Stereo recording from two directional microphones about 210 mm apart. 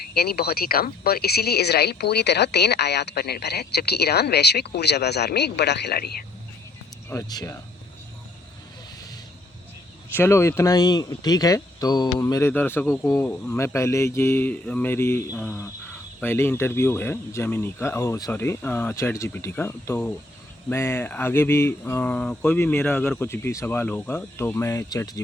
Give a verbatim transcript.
यानी बहुत ही कम, और इसीलिए इजराइल पूरी तरह तेल आयात पर निर्भर है, जबकि ईरान वैश्विक ऊर्जा बाजार में एक बड़ा खिलाड़ी है। अच्छा, चलो इतना ही ठीक है। तो मेरे दर्शकों को मैं पहले ये मेरी पहले इंटरव्यू है जेमिनी का, ओ सॉरी चैट जीपीटी का, तो मैं आगे भी आ, कोई भी मेरा अगर कुछ भी सवाल होगा तो मैं चैट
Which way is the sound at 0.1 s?
50° left (ahead or behind).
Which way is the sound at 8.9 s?
20° left (ahead or behind).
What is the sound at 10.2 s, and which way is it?
Speech, 15° left (ahead or behind).